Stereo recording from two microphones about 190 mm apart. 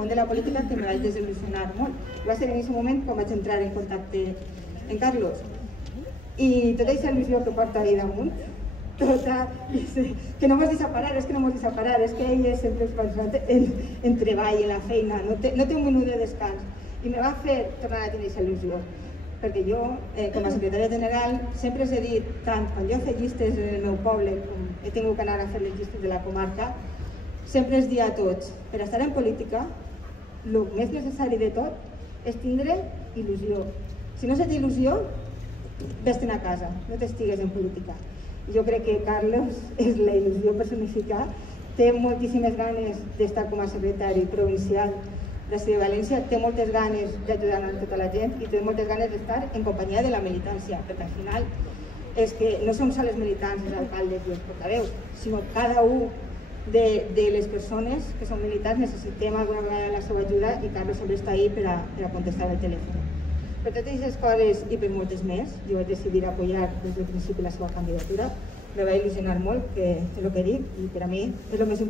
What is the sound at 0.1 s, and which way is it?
A woman's voice, 50° left (ahead or behind).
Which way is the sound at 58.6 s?
45° left (ahead or behind).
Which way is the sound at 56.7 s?
45° left (ahead or behind).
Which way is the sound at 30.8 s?
45° left (ahead or behind).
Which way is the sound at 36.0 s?
45° left (ahead or behind).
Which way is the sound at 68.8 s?
45° left (ahead or behind).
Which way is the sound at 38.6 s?
45° left (ahead or behind).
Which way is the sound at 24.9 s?
45° left (ahead or behind).